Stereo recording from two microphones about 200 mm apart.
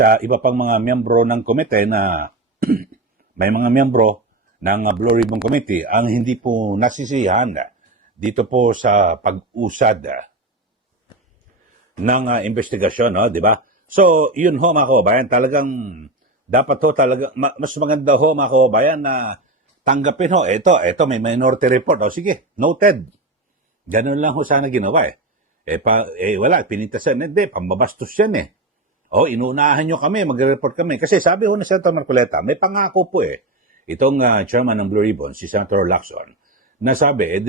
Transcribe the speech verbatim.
sa iba pang mga miyembro ng komite na may mga miyembro ng Blue Ribbon Committee ang hindi po nasisiyahan dito po sa pag-usad ng uh, investigasyon, no, di ba? So, yun ho mga kababayan, talagang dapat ho talaga, mas maganda ho mga kababayan na tanggapin ho, ito, ito may minority report, o sige, noted. Ganun lang ho sana ginawa eh. Eh, pa, eh wala, pinintasan, hindi, pambabastos yan eh. O, inuunahan nyo kami, magre-report kami. Kasi sabi ho na Senator Marcoleta, may pangako po eh, itong uh, chairman ng Blue Ribbon, si Senator Lacson, na sabi, eh,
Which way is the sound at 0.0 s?
45° right (ahead or behind).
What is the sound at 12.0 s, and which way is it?
A man's voice, 40° right (ahead or behind).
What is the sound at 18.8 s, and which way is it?
Speech, 45° right (ahead or behind).